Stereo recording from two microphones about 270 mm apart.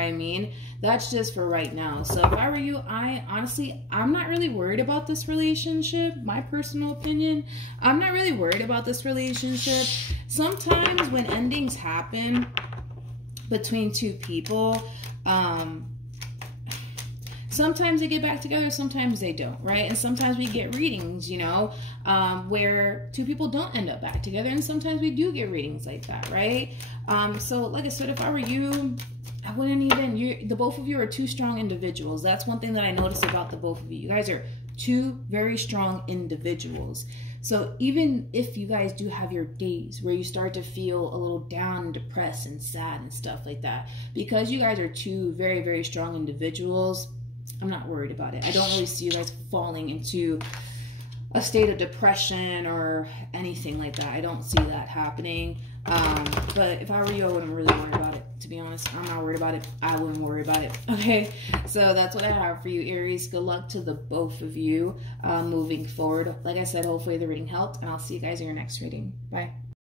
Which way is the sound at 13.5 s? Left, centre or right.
Right.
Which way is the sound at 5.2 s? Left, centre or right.
Centre.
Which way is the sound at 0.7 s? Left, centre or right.
Right.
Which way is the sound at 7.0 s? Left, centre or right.
Right.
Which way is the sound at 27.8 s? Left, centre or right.
Right.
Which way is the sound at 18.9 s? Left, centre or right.
Right.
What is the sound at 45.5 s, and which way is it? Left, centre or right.
Speech, right.